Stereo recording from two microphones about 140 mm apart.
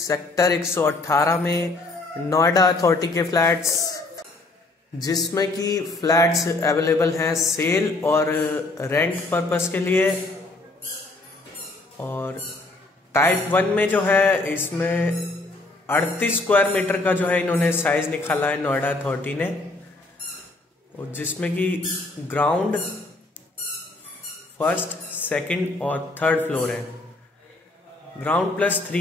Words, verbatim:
Sector एक सौ अठारह में नोएडा अथॉरिटी के फ्लैट्स, जिसमें कि फ्लैट्स अवेलेबल हैं सेल और रेंट पर्पस के लिए। और टाइप वन में जो है इसमें अड़तीस स्क्वायर मीटर का जो है इन्होंने साइज निकाला है नोएडा अथॉरिटी ने, और जिसमें कि ग्राउंड, फर्स्ट, सेकंड और थर्ड फ्लोर है। Ground plus three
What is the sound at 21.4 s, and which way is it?
Speech, 10° left (ahead or behind).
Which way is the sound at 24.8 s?
15° left (ahead or behind).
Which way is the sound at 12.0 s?
15° left (ahead or behind).